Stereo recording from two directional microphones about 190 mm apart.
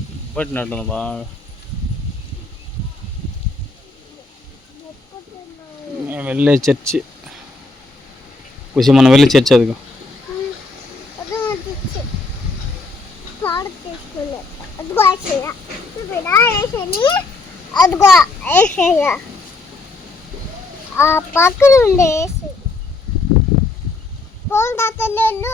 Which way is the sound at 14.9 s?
10° left (ahead or behind).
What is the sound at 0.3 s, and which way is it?
Speech, 10° left (ahead or behind).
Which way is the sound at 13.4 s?
20° left (ahead or behind).